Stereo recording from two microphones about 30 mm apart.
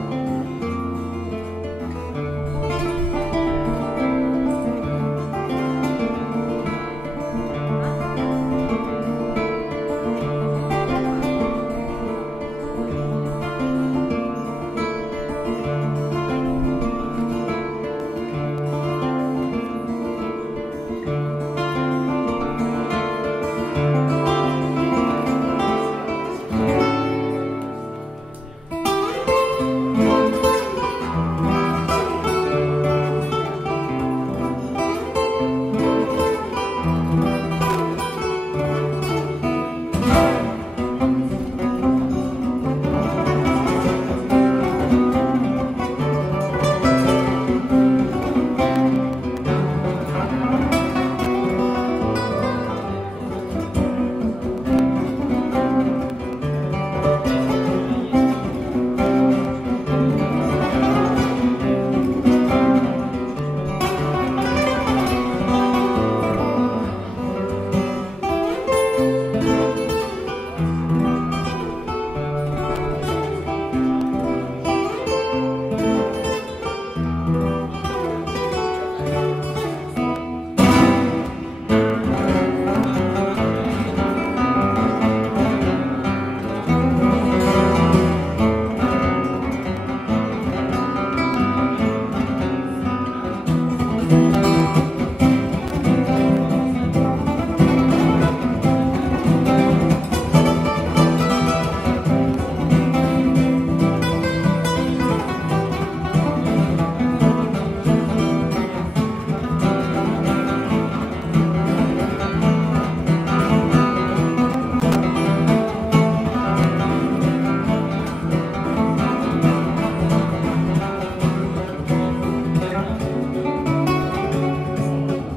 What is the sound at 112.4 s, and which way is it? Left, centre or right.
Music, centre.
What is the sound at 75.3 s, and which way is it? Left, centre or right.
Music, left.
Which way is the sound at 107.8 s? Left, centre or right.
Left.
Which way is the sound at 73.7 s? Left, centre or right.
Centre.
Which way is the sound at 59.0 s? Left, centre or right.
Centre.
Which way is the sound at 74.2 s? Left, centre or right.
Left.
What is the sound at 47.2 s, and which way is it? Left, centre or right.
Music, centre.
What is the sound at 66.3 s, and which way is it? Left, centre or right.
Music, left.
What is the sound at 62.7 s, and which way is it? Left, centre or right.
Music, centre.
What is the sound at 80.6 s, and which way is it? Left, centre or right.
Music, centre.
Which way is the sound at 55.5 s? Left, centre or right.
Centre.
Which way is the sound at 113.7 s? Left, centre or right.
Left.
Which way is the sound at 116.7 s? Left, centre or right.
Left.